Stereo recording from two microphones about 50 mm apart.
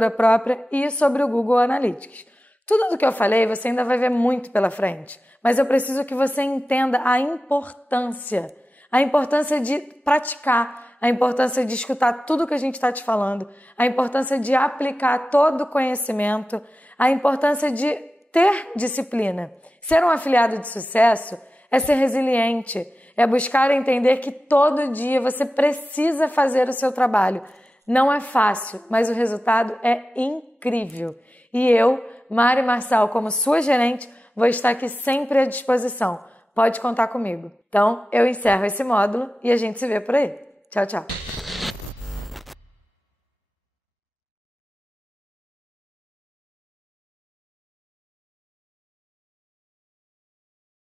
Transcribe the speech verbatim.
própria e sobre o Google Analytics. Tudo o que eu falei você ainda vai ver muito pela frente, mas eu preciso que você entenda a importância, a importância de praticar, a importância de escutar tudo que a gente está te falando, a importância de aplicar todo o conhecimento, a importância de ter disciplina. Ser um afiliado de sucesso é ser resiliente, é buscar entender que todo dia você precisa fazer o seu trabalho. Não é fácil, mas o resultado é incrível. E eu, Mari Marçal, como sua gerente, vou estar aqui sempre à disposição. Pode contar comigo. Então, eu encerro esse módulo e a gente se vê por aí. Tchau, tchau.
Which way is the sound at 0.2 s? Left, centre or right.
Left.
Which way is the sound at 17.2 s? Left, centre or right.
Left.